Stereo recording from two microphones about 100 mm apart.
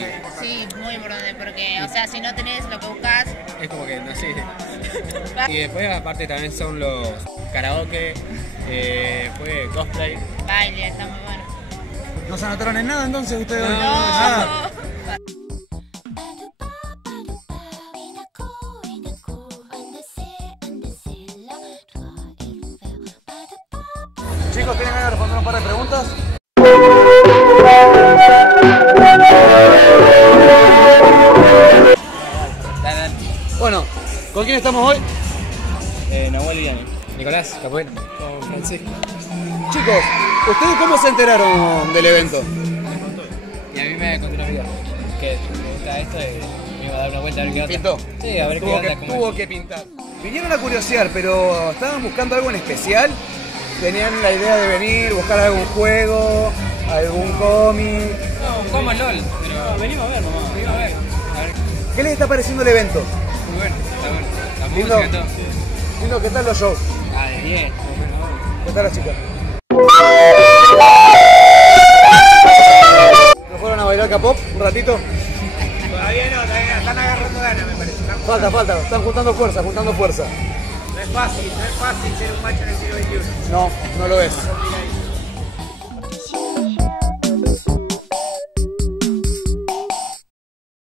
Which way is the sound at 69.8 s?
Centre (ahead or behind).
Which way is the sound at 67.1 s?
75° left (ahead or behind).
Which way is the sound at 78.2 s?
40° left (ahead or behind).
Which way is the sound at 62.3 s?
20° left (ahead or behind).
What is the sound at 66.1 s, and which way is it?
Speech, 30° left (ahead or behind).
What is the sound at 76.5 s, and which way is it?
Vehicle, 45° left (ahead or behind).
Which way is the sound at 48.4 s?
90° left.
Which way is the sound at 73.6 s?
40° left (ahead or behind).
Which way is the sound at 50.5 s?
5° left (ahead or behind).